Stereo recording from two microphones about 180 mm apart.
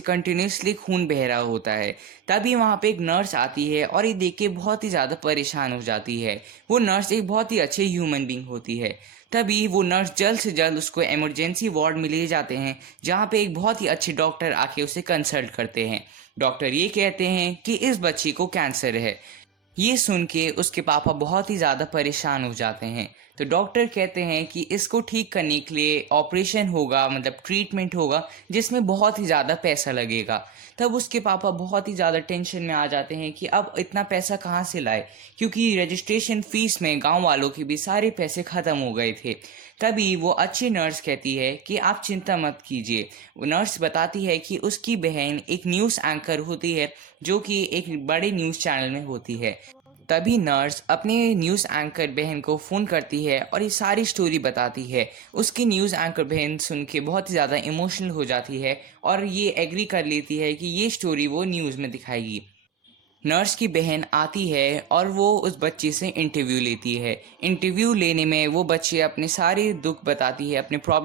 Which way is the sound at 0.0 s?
55° right (ahead or behind).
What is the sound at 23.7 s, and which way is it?
Speech, 50° right (ahead or behind).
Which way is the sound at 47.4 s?
55° right (ahead or behind).